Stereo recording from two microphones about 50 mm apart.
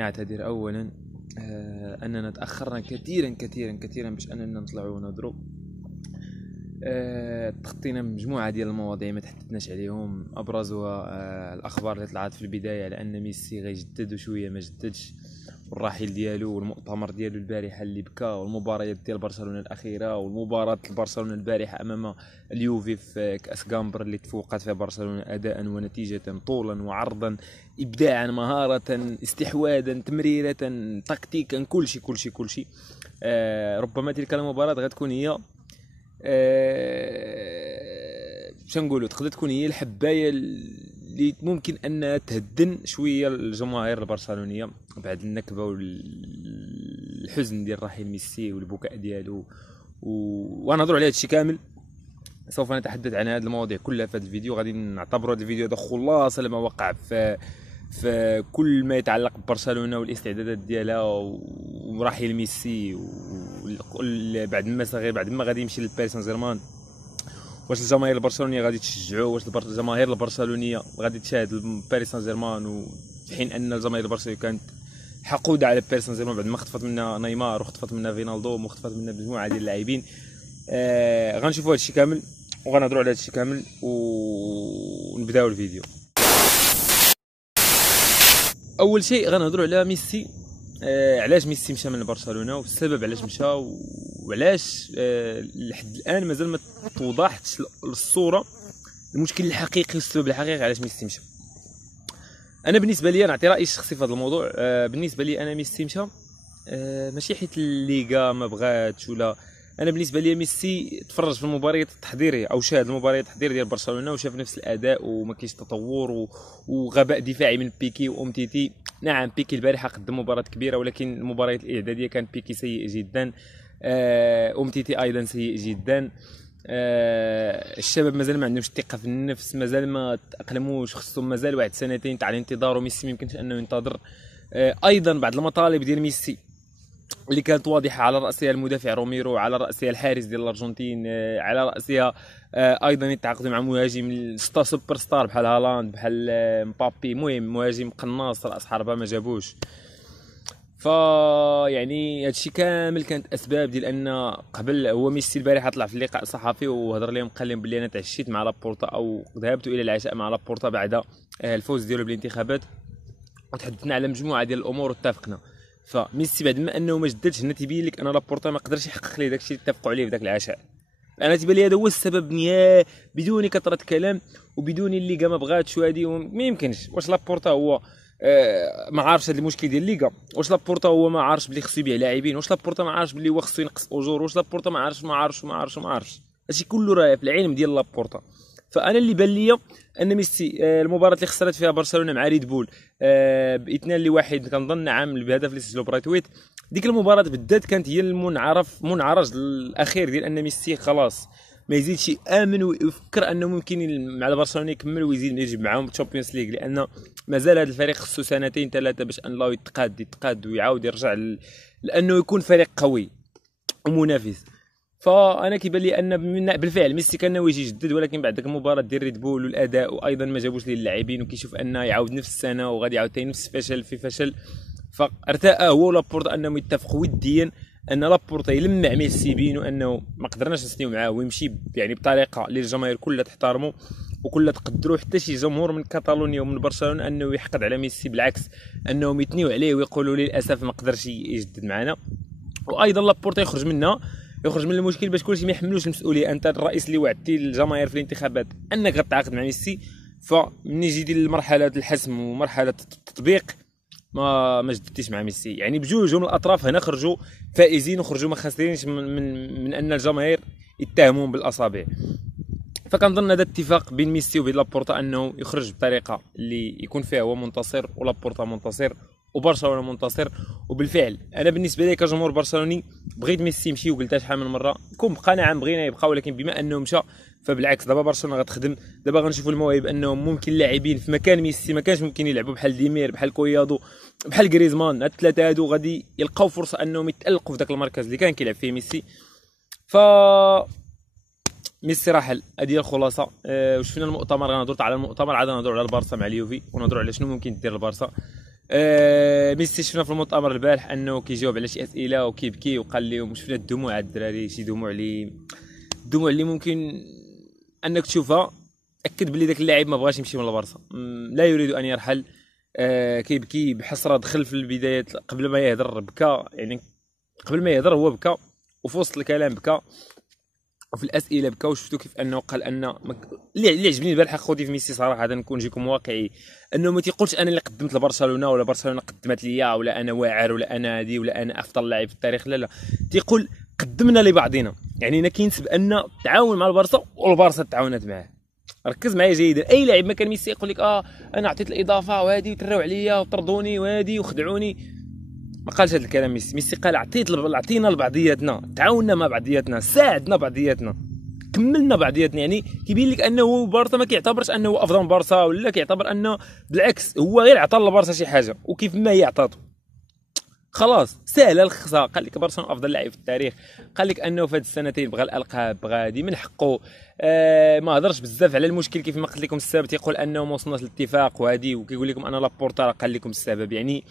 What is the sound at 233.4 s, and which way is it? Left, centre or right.
Speech, centre.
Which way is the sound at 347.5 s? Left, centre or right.
Centre.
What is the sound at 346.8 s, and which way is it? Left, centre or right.
Speech, left.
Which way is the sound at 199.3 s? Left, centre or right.
Right.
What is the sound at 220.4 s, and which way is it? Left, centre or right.
Speech, centre.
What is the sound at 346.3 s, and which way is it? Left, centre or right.
Speech, centre.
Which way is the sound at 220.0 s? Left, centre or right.
Centre.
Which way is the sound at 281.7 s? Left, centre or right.
Centre.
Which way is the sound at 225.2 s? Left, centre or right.
Centre.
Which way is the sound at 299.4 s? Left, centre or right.
Centre.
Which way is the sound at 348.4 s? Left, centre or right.
Centre.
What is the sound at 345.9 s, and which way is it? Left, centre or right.
Speech, centre.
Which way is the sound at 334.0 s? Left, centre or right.
Centre.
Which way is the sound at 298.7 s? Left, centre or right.
Centre.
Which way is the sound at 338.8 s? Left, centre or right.
Centre.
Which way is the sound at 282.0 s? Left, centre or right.
Right.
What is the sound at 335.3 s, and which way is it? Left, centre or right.
Speech, centre.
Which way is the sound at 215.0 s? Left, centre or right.
Centre.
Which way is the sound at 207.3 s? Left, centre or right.
Centre.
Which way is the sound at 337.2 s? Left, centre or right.
Right.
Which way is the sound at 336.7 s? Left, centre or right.
Centre.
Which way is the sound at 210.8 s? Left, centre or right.
Centre.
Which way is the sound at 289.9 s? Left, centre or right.
Left.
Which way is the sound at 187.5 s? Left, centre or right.
Centre.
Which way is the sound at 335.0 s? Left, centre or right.
Centre.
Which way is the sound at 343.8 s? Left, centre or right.
Centre.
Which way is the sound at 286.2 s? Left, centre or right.
Centre.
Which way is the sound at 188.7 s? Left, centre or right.
Centre.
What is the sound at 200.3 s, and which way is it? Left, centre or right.
Speech, right.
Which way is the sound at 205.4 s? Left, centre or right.
Centre.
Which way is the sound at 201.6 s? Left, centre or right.
Centre.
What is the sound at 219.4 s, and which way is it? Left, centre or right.
Speech, centre.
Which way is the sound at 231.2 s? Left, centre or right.
Right.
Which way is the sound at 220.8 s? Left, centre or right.
Centre.